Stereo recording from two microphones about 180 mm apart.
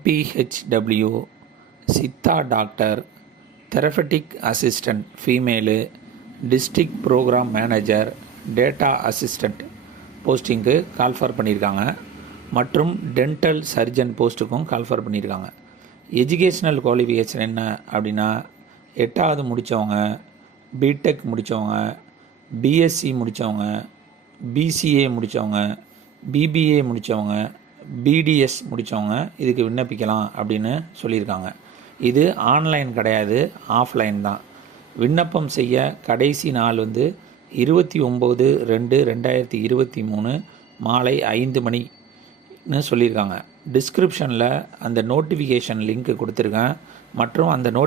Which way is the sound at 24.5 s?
40° right (ahead or behind).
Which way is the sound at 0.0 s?
50° right (ahead or behind).